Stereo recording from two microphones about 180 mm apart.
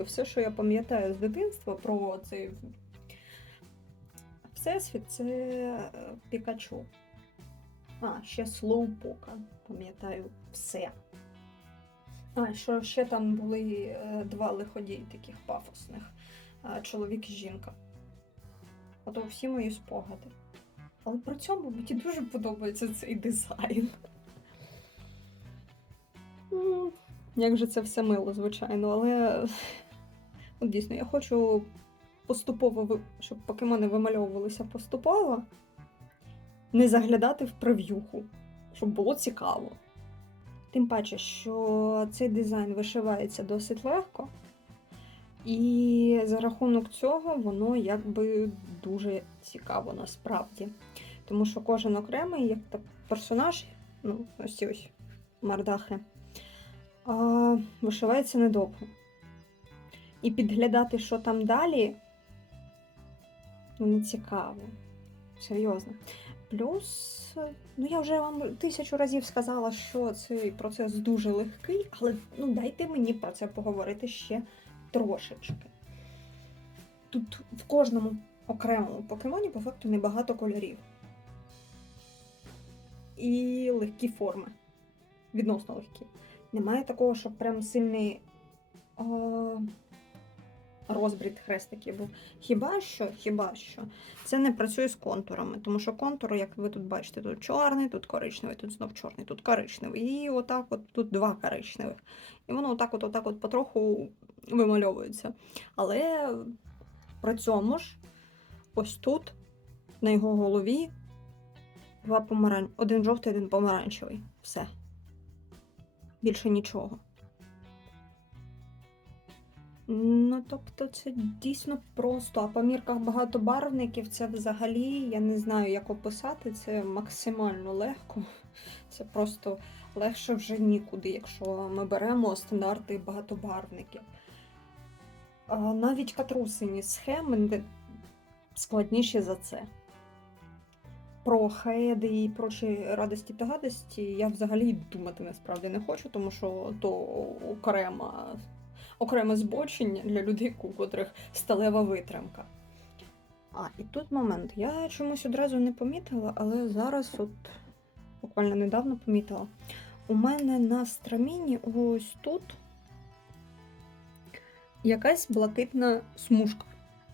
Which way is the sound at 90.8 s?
40° left (ahead or behind).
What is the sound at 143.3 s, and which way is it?
Speech, 35° left (ahead or behind).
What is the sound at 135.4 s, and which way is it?
A woman's voice, 40° left (ahead or behind).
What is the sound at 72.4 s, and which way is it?
Speech, 30° left (ahead or behind).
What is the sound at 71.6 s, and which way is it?
Music, 35° left (ahead or behind).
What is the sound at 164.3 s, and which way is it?
Speech, 50° left (ahead or behind).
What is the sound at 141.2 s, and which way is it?
A woman's voice, 35° left (ahead or behind).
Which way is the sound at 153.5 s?
20° left (ahead or behind).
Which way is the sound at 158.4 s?
35° left (ahead or behind).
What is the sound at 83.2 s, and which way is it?
Speech, 40° left (ahead or behind).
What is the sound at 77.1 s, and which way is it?
Speech, 30° left (ahead or behind).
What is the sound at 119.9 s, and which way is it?
A woman's voice, 35° left (ahead or behind).